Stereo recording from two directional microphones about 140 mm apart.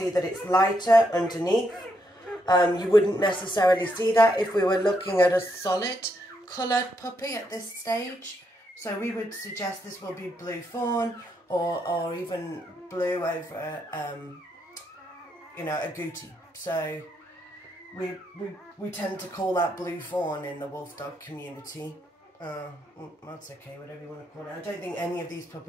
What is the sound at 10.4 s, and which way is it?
Speech, 25° left (ahead or behind).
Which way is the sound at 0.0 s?
20° left (ahead or behind).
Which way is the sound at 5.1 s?
20° left (ahead or behind).